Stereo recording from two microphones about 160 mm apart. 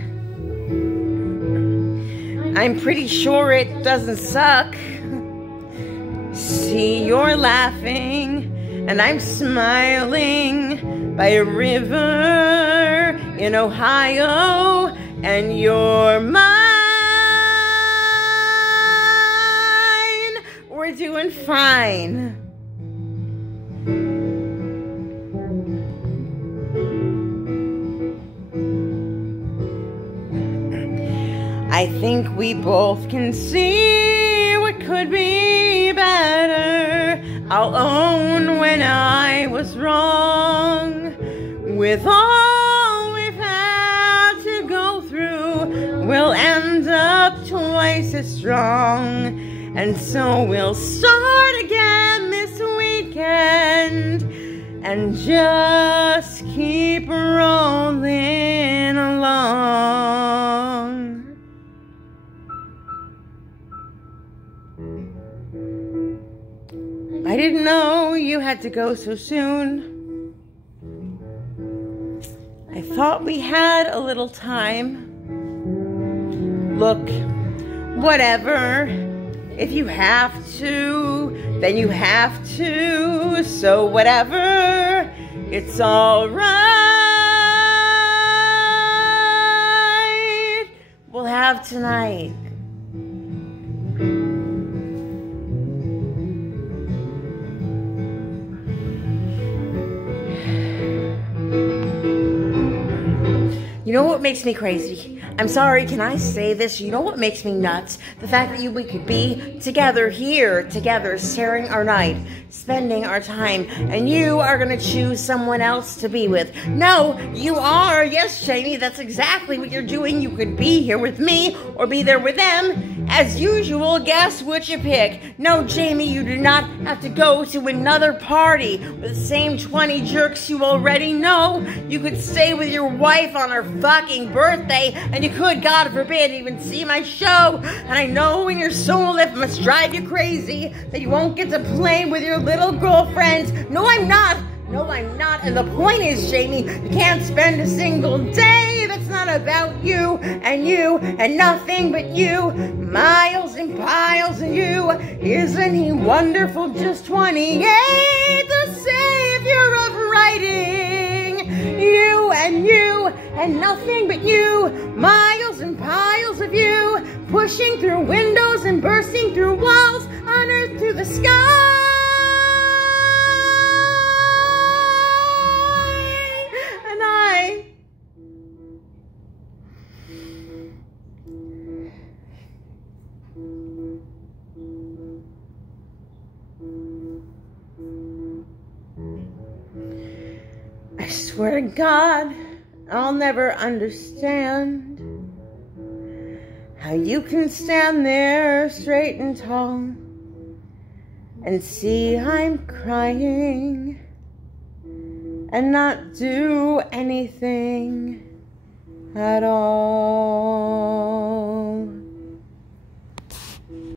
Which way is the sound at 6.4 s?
5° right (ahead or behind).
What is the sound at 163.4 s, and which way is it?
A woman's voice, 15° right (ahead or behind).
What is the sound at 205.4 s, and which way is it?
Female singing, 5° right (ahead or behind).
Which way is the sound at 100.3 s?
10° right (ahead or behind).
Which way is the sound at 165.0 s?
Centre (ahead or behind).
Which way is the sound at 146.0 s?
10° right (ahead or behind).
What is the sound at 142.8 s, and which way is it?
Music, centre (ahead or behind).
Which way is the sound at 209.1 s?
5° right (ahead or behind).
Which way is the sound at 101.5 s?
30° right (ahead or behind).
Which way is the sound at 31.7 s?
5° right (ahead or behind).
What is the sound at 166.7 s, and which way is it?
Music, 25° right (ahead or behind).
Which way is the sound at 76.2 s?
15° right (ahead or behind).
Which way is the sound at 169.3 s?
10° right (ahead or behind).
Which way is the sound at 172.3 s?
10° right (ahead or behind).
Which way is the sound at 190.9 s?
10° right (ahead or behind).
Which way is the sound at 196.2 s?
5° right (ahead or behind).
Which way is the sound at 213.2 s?
30° left (ahead or behind).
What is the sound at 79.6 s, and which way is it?
Speech, 15° right (ahead or behind).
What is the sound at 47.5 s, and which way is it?
Music, 15° right (ahead or behind).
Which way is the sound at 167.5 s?
10° right (ahead or behind).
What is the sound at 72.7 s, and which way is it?
A woman's voice, 10° right (ahead or behind).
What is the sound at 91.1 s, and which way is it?
A woman's voice, 10° right (ahead or behind).